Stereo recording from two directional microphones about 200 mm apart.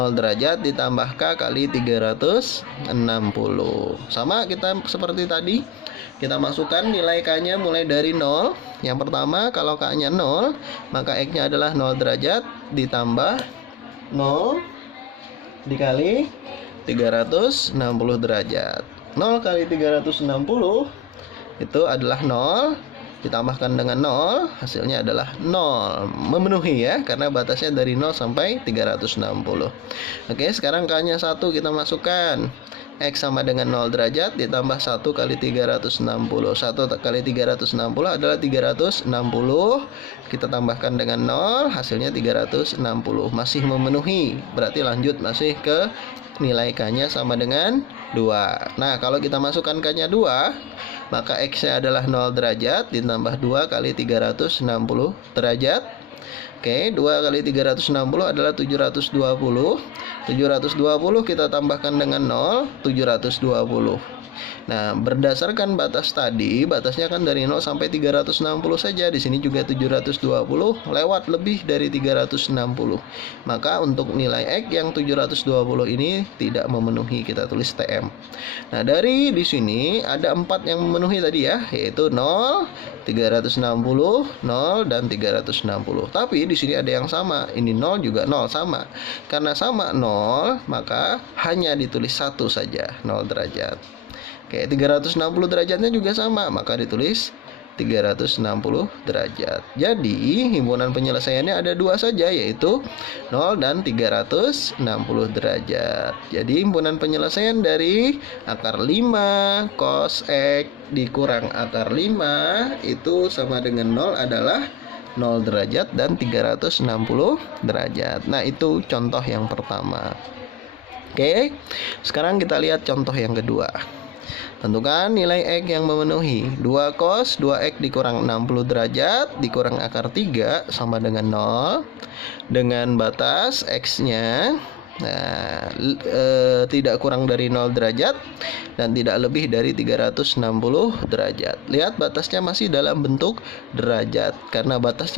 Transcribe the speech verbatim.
nol derajat ditambah K kali tiga ratus enam puluh. Sama kita seperti tadi. Kita masukkan nilai K-nya mulai dari nol. Yang pertama, kalau K-nya nol, maka X-nya adalah nol derajat ditambah nol dikali tiga ratus enam puluh derajat. nol kali tiga ratus enam puluh itu adalah nol, ditambahkan dengan nol, hasilnya adalah nol. Memenuhi ya, karena batasnya dari nol sampai tiga ratus enam puluh. Oke, sekarang K-nya satu kita masukkan. X sama dengan nol derajat ditambah satu kali tiga ratus enam puluh. satu kali tiga ratus enam puluh adalah tiga ratus enam puluh. Kita tambahkan dengan nol, hasilnya tiga ratus enam puluh. Masih memenuhi, berarti lanjut masih ke nilai K-nya sama dengan dua. Nah, kalau kita masukkan K-nya dua, maka X-nya adalah nol derajat ditambah dua kali tiga ratus enam puluh derajat. Oke, dua kali tiga ratus enam puluh adalah tujuh ratus dua puluh. tujuh ratus dua puluh kita tambahkan dengan nol, tujuh ratus dua puluh. Nah, berdasarkan batas tadi, batasnya kan dari nol sampai tiga ratus enam puluh saja. Di sini juga tujuh ratus dua puluh, lewat lebih dari tiga ratus enam puluh. Maka untuk nilai X yang tujuh ratus dua puluh ini tidak memenuhi, kita tulis T M. Nah, dari di sini ada empat yang memenuhi tadi ya, yaitu nol, tiga ratus enam puluh, nol, dan tiga ratus enam puluh. Tapi di sini ada yang sama, ini nol juga nol, sama. Karena sama nol, maka hanya ditulis satu saja, nol derajat. Oke, tiga ratus enam puluh derajatnya juga sama, maka ditulis tiga ratus enam puluh derajat. Jadi, himpunan penyelesaiannya ada dua saja, yaitu nol dan tiga ratus enam puluh derajat. Jadi, himpunan penyelesaian dari akar lima cos X dikurang akar lima itu sama dengan nol adalah nol derajat dan tiga ratus enam puluh derajat. Nah, itu contoh yang pertama. Oke, sekarang kita lihat contoh yang kedua. Tentukan nilai X yang memenuhi. Dua cos dua X dikurang enam puluh derajat dikurang akar tiga sama dengan nol. Dengan batas X-nya nah, e, tidak kurang dari nol derajat dan tidak lebih dari tiga ratus enam puluh derajat. Lihat batasnya masih dalam bentuk derajat, karena batasnya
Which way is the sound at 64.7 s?
45° left (ahead or behind).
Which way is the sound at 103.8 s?
45° left (ahead or behind).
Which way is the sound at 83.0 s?
45° left (ahead or behind).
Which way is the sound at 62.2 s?
45° left (ahead or behind).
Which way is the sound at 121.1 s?
50° left (ahead or behind).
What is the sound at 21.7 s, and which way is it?
Speech, 45° left (ahead or behind).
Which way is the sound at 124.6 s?
50° left (ahead or behind).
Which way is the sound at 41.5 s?
45° left (ahead or behind).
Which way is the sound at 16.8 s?
45° left (ahead or behind).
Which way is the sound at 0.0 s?
45° left (ahead or behind).